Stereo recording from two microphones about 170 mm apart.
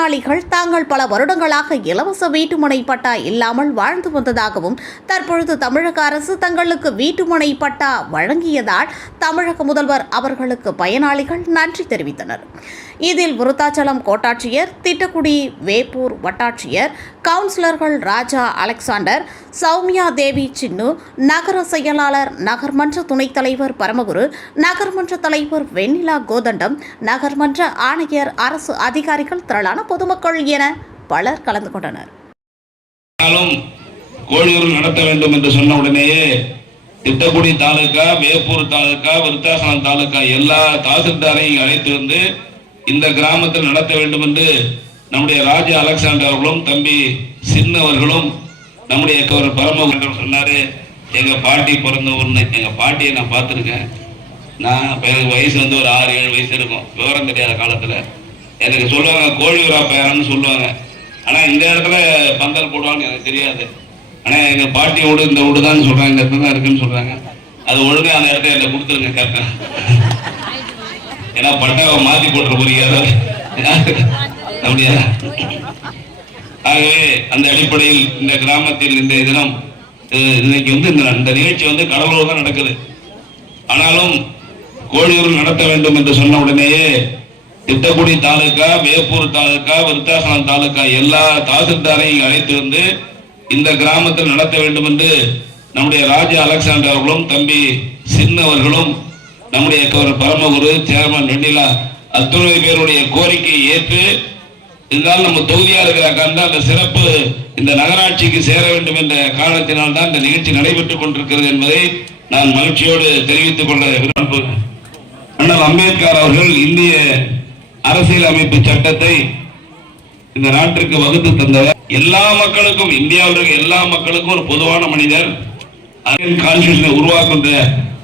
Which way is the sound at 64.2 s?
55° left (ahead or behind).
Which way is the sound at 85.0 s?
50° left (ahead or behind).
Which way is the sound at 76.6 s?
50° left (ahead or behind).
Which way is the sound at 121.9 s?
50° left (ahead or behind).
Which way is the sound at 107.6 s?
55° left (ahead or behind).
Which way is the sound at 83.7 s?
50° left (ahead or behind).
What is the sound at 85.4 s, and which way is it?
A man's voice, 50° left (ahead or behind).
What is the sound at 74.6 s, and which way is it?
A man's voice, 50° left (ahead or behind).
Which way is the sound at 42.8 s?
50° left (ahead or behind).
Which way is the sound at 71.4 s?
55° left (ahead or behind).